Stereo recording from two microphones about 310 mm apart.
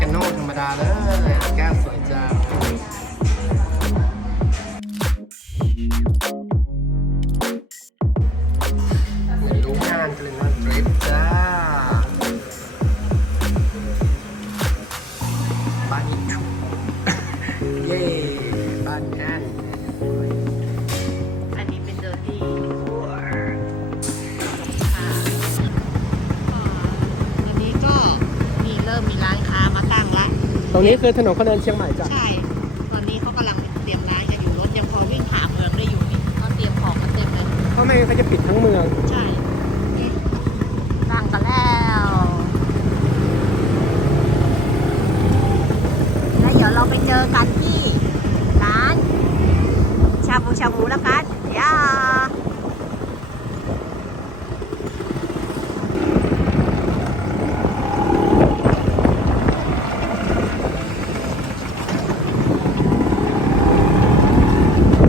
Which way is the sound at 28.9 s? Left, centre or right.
Centre.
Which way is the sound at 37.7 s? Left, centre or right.
Left.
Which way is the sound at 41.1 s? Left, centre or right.
Centre.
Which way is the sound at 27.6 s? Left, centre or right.
Left.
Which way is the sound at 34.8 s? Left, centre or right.
Left.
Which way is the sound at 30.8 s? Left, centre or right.
Left.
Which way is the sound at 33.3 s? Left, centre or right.
Left.